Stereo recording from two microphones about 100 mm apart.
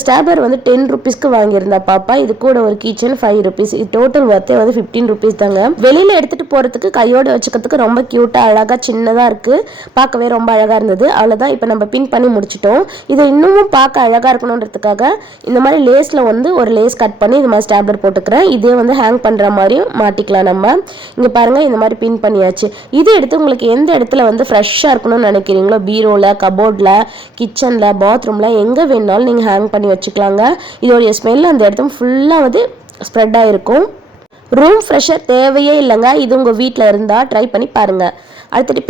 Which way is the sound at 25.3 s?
60° right (ahead or behind).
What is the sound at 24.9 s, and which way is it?
Speech, 45° right (ahead or behind).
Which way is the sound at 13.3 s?
35° right (ahead or behind).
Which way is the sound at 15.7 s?
55° right (ahead or behind).